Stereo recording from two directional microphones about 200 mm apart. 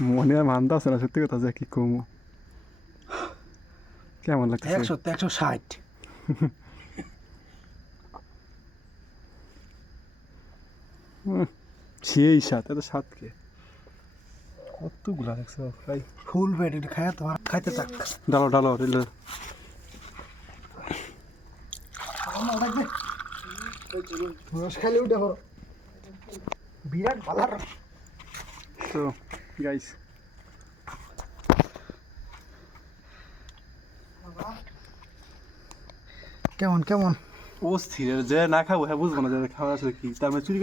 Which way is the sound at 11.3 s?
15° left (ahead or behind).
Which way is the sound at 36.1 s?
20° right (ahead or behind).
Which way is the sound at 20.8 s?
35° left (ahead or behind).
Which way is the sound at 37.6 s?
5° left (ahead or behind).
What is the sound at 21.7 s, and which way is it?
Drip, 5° left (ahead or behind).